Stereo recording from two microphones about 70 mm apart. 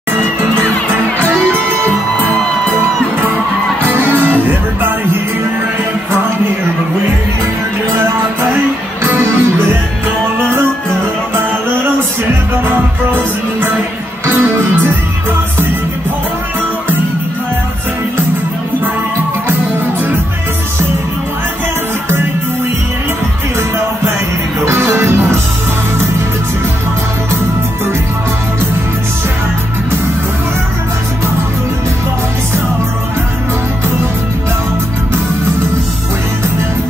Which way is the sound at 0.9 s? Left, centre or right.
Right.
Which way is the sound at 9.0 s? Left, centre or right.
Right.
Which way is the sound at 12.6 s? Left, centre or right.
Right.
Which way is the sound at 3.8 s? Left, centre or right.
Right.